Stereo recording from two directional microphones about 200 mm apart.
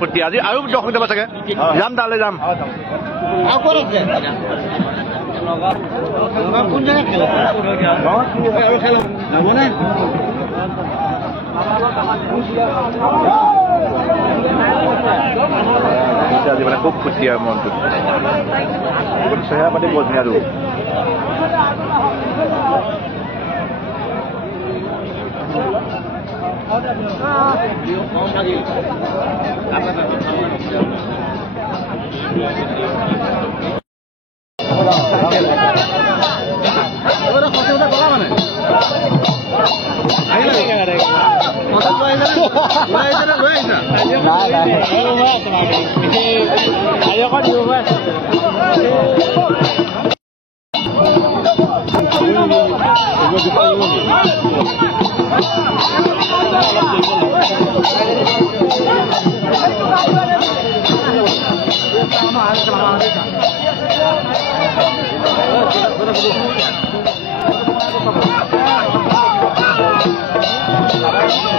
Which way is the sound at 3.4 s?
30° right (ahead or behind).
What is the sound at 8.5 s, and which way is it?
Speech, 65° left (ahead or behind).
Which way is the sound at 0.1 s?
10° left (ahead or behind).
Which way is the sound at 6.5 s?
30° right (ahead or behind).